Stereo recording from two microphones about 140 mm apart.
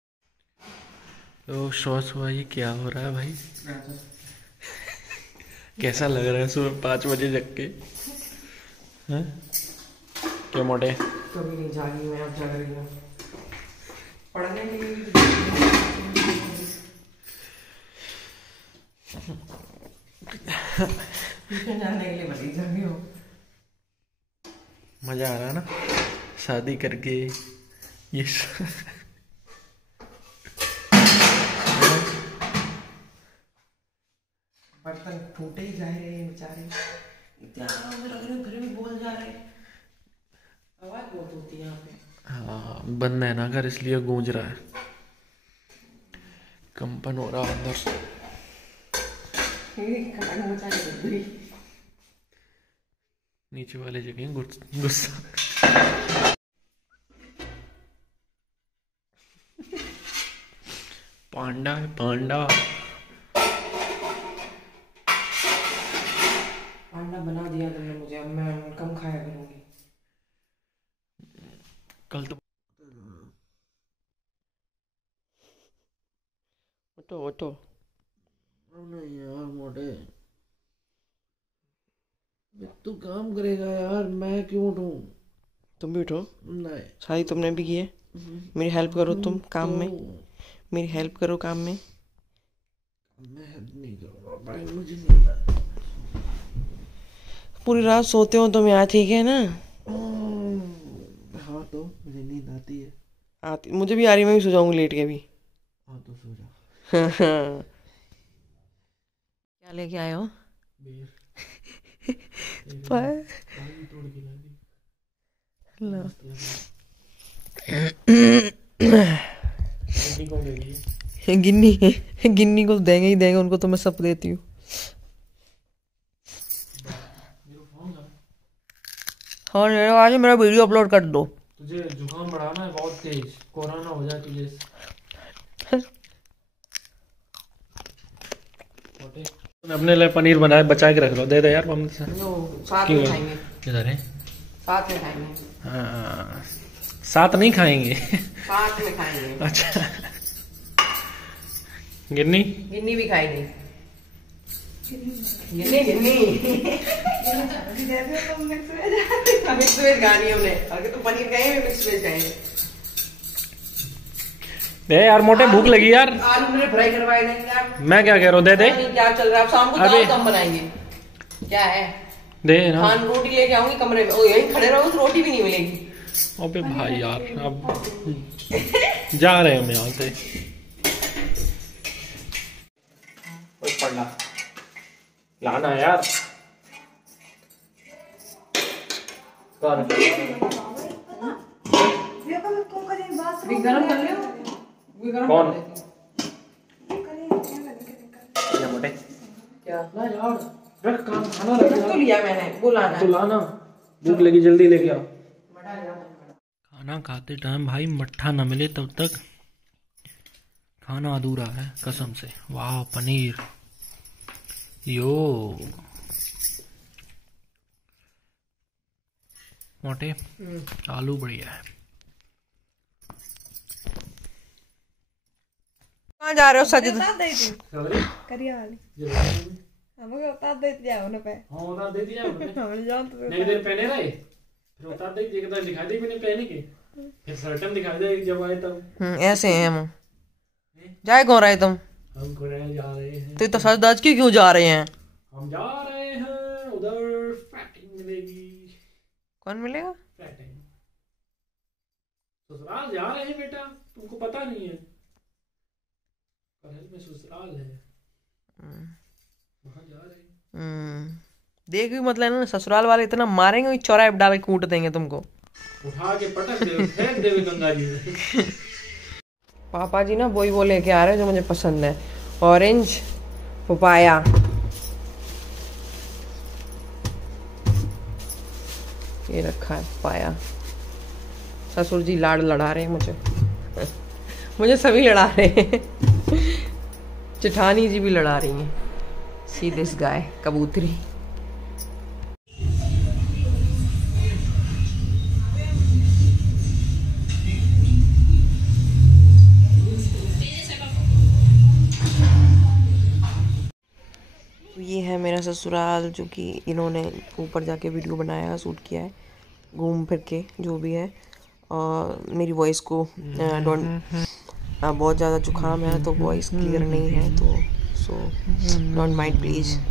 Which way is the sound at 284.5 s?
5° left (ahead or behind).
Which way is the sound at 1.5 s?
10° right (ahead or behind).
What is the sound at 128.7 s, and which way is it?
Speech, 10° right (ahead or behind).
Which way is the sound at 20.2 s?
10° right (ahead or behind).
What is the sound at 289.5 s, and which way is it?
A woman's voice, 5° left (ahead or behind).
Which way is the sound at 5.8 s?
Centre (ahead or behind).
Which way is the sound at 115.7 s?
10° right (ahead or behind).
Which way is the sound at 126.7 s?
5° right (ahead or behind).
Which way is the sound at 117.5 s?
5° left (ahead or behind).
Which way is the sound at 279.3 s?
10° left (ahead or behind).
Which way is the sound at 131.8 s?
10° right (ahead or behind).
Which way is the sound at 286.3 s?
Centre (ahead or behind).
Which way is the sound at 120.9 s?
5° left (ahead or behind).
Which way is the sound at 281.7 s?
10° right (ahead or behind).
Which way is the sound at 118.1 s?
10° right (ahead or behind).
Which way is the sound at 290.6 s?
15° right (ahead or behind).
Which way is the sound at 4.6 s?
5° right (ahead or behind).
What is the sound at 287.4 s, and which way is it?
Speech, 10° left (ahead or behind).